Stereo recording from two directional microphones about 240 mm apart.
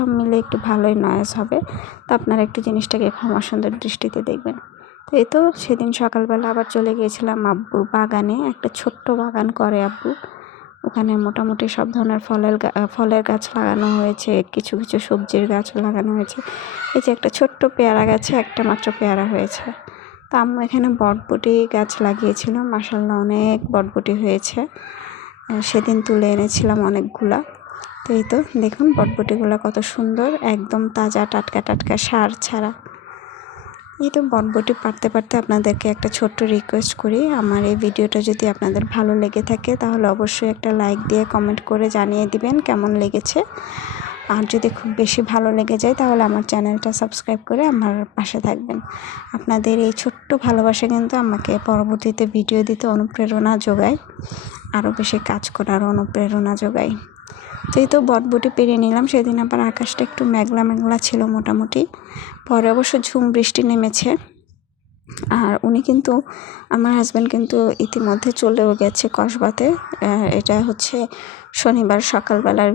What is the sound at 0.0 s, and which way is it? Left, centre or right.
Speech, left.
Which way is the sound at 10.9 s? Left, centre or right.
Left.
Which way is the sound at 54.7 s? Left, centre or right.
Left.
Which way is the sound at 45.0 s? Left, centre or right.
Left.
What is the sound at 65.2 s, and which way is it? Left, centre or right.
Speech, left.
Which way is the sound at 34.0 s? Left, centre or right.
Left.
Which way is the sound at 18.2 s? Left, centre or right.
Left.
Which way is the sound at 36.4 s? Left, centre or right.
Left.